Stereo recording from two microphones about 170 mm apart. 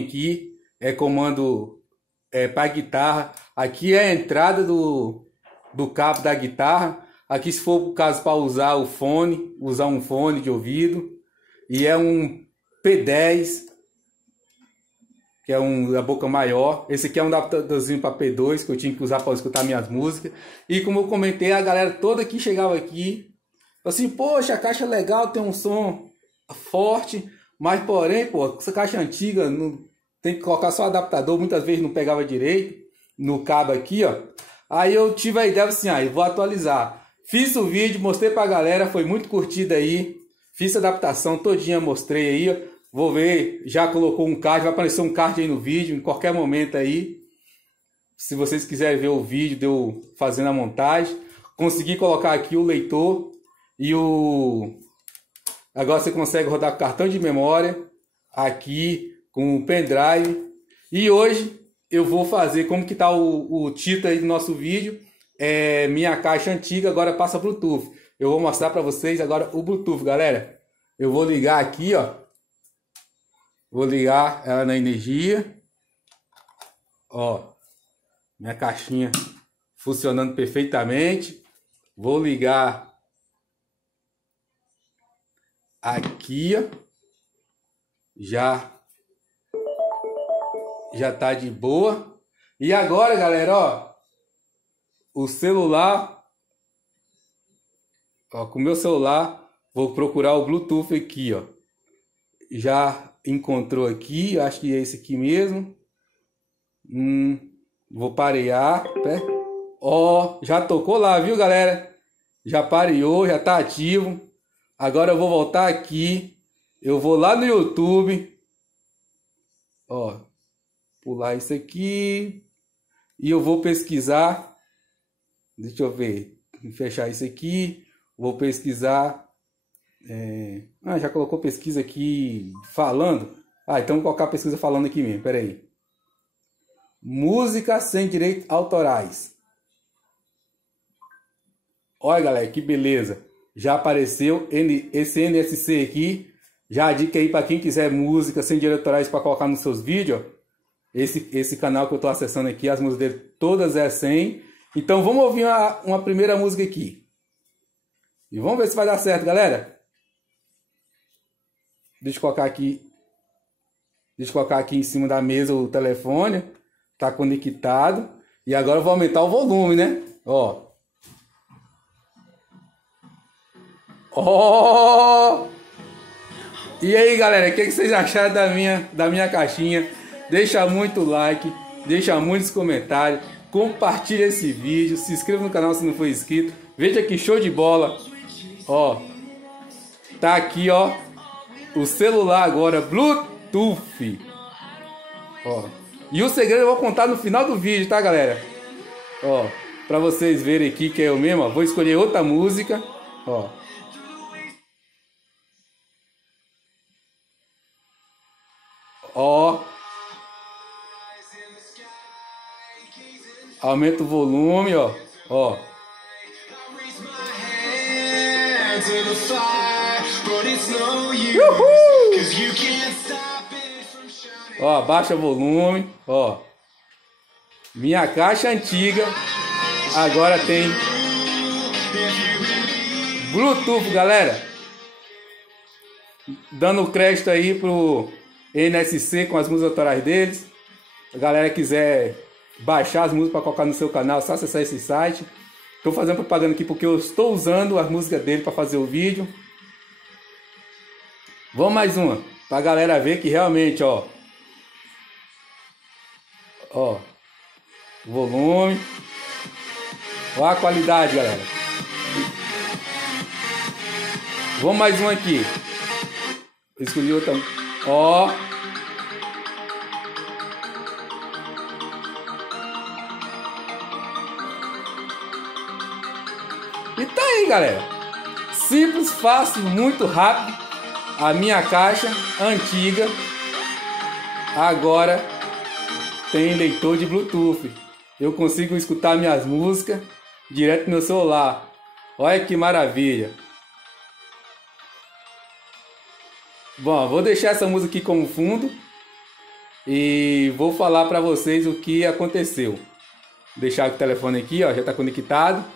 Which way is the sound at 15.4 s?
15° right (ahead or behind).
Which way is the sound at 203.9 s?
Centre (ahead or behind).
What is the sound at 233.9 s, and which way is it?
Speech, 5° right (ahead or behind).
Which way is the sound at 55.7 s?
10° right (ahead or behind).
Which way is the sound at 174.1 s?
10° right (ahead or behind).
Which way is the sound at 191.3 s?
Centre (ahead or behind).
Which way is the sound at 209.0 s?
5° right (ahead or behind).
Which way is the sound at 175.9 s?
5° left (ahead or behind).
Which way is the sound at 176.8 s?
15° right (ahead or behind).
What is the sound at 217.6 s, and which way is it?
Music, centre (ahead or behind).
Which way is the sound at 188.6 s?
5° right (ahead or behind).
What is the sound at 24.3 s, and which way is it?
Speech, 20° right (ahead or behind).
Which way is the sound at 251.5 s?
10° right (ahead or behind).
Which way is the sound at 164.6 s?
15° right (ahead or behind).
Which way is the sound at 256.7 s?
10° right (ahead or behind).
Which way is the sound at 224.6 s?
5° right (ahead or behind).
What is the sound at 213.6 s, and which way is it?
Speech, centre (ahead or behind).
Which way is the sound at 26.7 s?
Centre (ahead or behind).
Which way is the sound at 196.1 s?
5° right (ahead or behind).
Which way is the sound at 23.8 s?
Centre (ahead or behind).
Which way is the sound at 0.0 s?
10° right (ahead or behind).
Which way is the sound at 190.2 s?
5° right (ahead or behind).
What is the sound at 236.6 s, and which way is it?
Speech, 5° right (ahead or behind).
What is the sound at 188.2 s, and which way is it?
Music, 10° left (ahead or behind).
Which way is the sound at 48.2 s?
10° right (ahead or behind).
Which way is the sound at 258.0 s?
Centre (ahead or behind).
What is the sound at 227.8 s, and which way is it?
Music, 5° right (ahead or behind).